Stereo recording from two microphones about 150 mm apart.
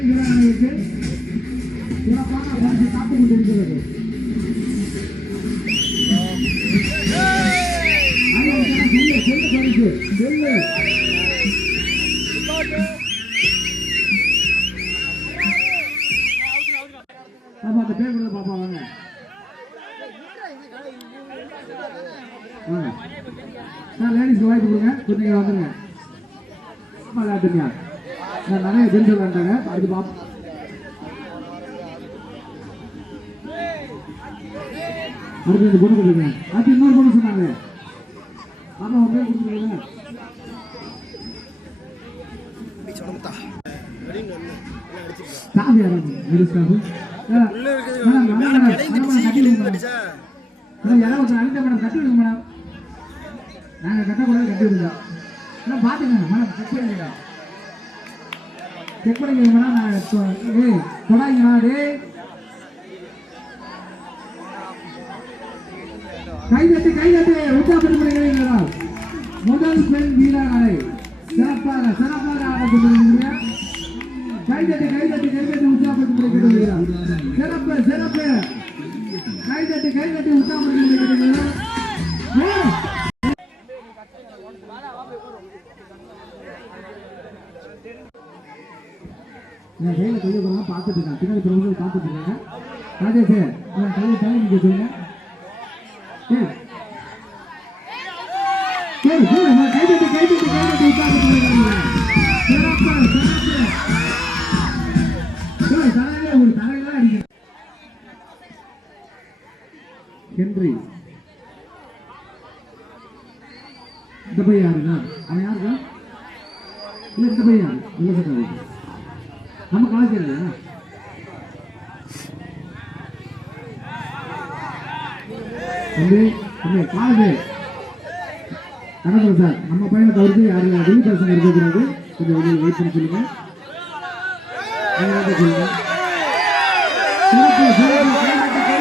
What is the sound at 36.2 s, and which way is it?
A man's voice, centre (ahead or behind).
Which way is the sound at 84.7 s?
15° right (ahead or behind).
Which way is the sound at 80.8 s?
Centre (ahead or behind).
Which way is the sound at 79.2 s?
Centre (ahead or behind).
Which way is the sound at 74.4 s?
Centre (ahead or behind).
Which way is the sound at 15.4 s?
Centre (ahead or behind).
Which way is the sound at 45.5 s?
10° left (ahead or behind).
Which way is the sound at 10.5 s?
Centre (ahead or behind).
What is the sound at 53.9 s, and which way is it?
Speech, centre (ahead or behind).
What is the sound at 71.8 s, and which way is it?
Speech, 10° left (ahead or behind).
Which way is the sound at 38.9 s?
Centre (ahead or behind).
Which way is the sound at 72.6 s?
Centre (ahead or behind).